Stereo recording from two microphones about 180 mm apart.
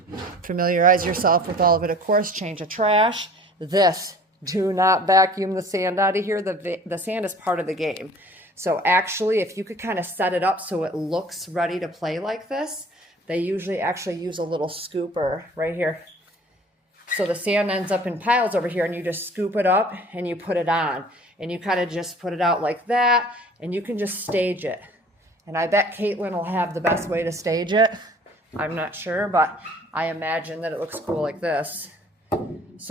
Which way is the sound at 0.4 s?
50° right (ahead or behind).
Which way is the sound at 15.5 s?
10° right (ahead or behind).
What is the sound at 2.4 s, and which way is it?
Speech, 40° right (ahead or behind).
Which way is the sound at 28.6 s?
10° right (ahead or behind).